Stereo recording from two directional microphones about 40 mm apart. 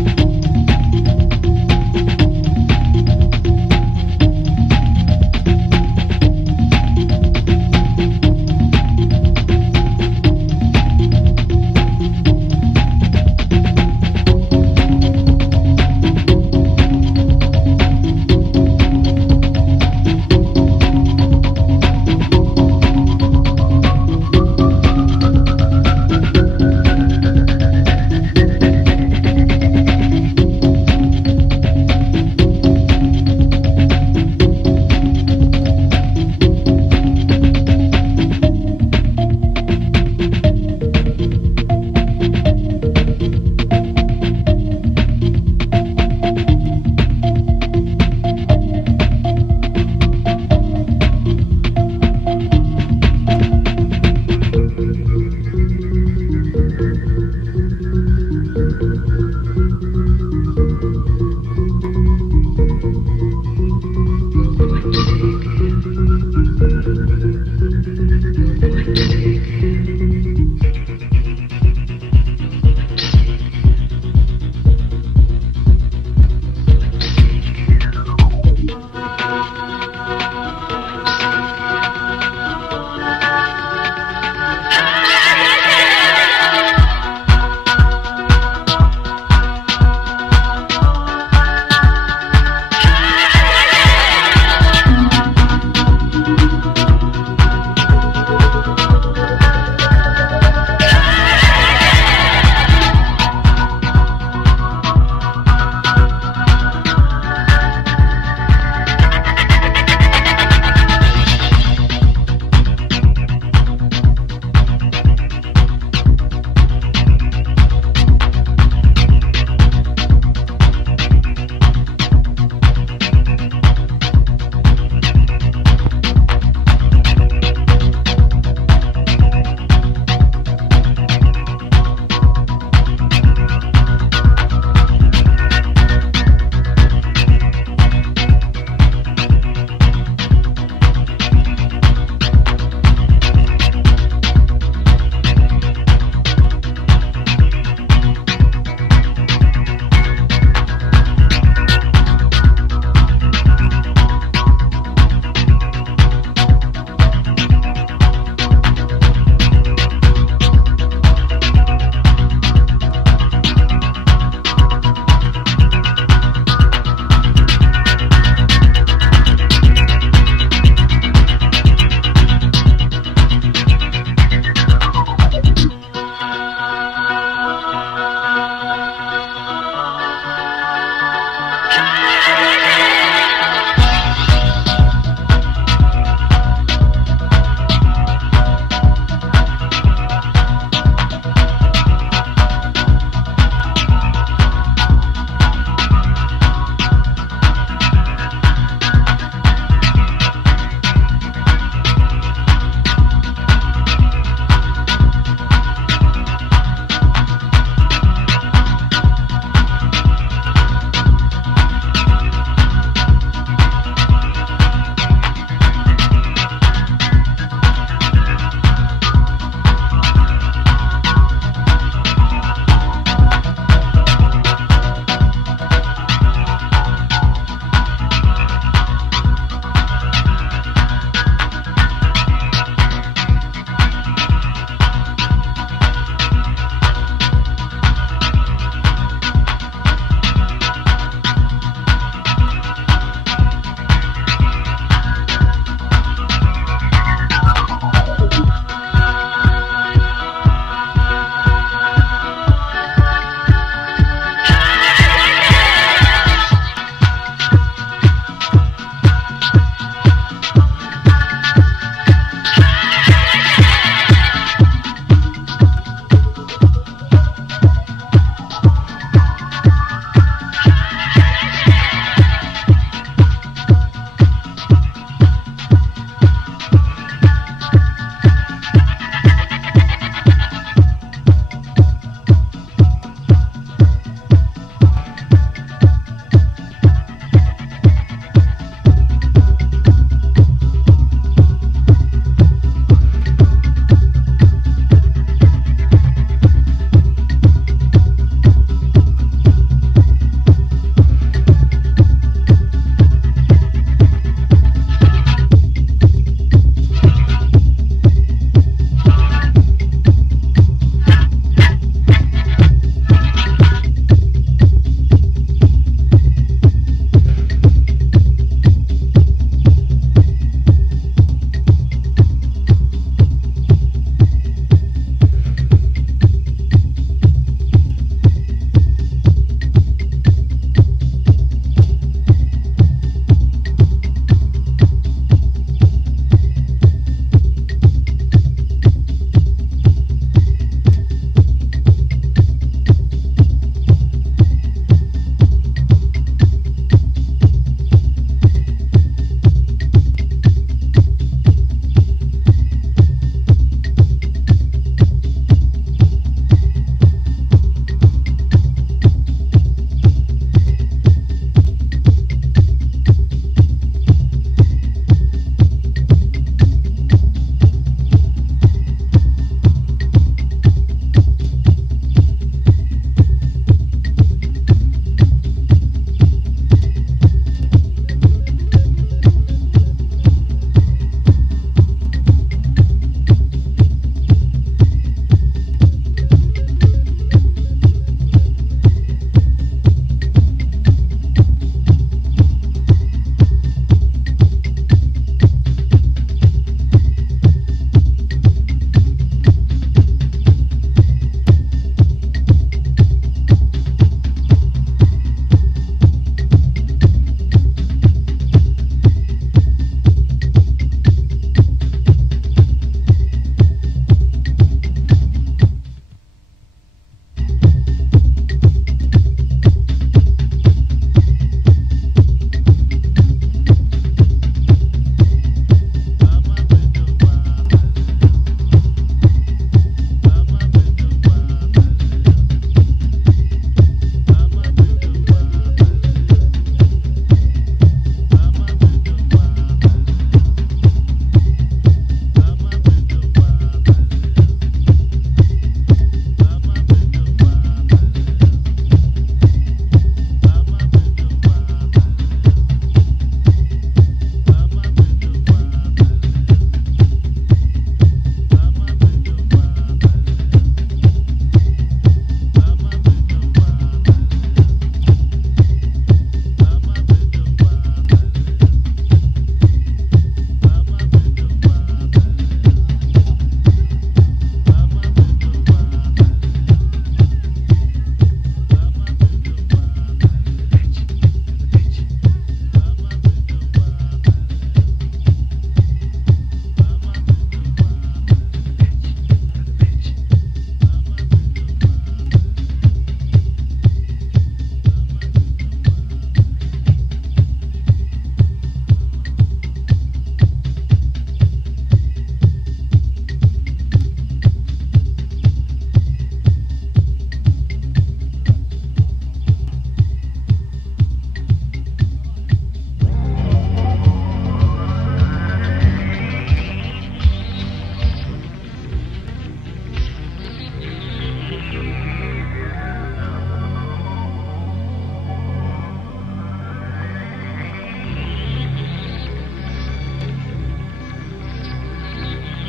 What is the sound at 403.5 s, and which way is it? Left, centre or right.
Music, centre.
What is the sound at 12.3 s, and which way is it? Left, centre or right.
Music, right.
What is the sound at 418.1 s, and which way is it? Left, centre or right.
Music, right.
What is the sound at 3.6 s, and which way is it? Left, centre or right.
Music, right.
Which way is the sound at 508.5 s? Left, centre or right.
Right.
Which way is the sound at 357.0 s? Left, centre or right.
Right.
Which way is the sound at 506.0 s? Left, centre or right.
Right.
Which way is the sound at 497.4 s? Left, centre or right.
Right.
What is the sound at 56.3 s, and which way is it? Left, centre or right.
Music, right.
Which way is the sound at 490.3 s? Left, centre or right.
Centre.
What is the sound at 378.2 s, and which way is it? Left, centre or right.
Music, right.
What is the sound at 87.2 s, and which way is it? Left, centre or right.
Music, right.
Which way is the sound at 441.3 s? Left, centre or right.
Right.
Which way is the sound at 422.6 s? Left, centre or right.
Right.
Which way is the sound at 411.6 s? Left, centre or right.
Centre.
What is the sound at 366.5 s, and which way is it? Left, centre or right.
Music, centre.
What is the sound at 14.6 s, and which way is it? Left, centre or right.
Music, right.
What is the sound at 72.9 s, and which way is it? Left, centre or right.
Music, centre.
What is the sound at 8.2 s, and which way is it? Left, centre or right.
Music, right.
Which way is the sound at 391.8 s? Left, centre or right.
Centre.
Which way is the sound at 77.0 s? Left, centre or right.
Right.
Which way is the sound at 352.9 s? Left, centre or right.
Centre.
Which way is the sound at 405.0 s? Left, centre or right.
Right.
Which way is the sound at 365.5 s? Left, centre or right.
Right.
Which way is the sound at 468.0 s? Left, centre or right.
Right.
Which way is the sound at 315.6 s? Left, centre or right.
Centre.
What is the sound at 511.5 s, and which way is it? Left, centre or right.
Music, right.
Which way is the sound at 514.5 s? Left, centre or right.
Right.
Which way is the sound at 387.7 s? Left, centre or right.
Right.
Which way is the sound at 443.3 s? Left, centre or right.
Right.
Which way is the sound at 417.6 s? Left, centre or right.
Centre.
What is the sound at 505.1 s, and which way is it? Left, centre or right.
Music, centre.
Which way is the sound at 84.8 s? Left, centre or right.
Right.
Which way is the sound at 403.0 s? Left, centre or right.
Right.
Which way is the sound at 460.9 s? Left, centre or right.
Centre.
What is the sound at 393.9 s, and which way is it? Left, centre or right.
Music, right.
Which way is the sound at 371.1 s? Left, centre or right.
Centre.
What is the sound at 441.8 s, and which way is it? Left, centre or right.
Music, centre.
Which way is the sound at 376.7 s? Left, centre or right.
Centre.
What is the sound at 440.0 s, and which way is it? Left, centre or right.
Music, centre.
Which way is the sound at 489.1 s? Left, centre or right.
Right.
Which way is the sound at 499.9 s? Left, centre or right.
Centre.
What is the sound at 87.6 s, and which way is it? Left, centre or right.
Music, right.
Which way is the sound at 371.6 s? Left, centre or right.
Right.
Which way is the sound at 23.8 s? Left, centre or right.
Right.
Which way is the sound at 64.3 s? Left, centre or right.
Right.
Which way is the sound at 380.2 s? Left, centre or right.
Right.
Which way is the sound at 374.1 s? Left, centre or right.
Right.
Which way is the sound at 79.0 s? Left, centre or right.
Centre.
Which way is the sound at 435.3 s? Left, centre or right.
Centre.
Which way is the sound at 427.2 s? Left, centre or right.
Right.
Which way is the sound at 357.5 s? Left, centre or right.
Centre.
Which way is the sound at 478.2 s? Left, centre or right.
Right.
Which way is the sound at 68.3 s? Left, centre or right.
Centre.